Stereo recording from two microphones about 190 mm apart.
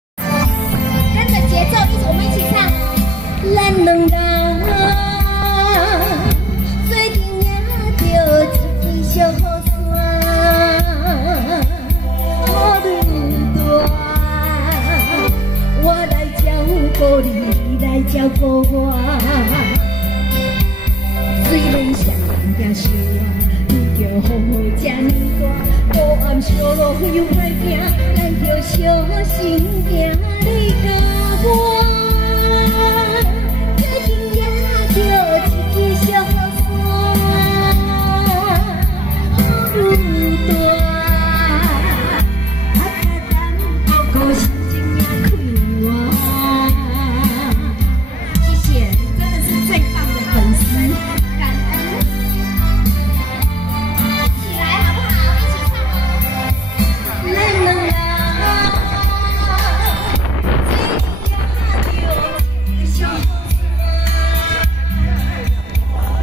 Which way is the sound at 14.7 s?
35° left (ahead or behind).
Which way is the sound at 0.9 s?
30° left (ahead or behind).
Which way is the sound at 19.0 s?
35° left (ahead or behind).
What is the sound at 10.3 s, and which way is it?
Music, 30° left (ahead or behind).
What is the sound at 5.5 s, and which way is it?
Music, 35° left (ahead or behind).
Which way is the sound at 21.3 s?
30° left (ahead or behind).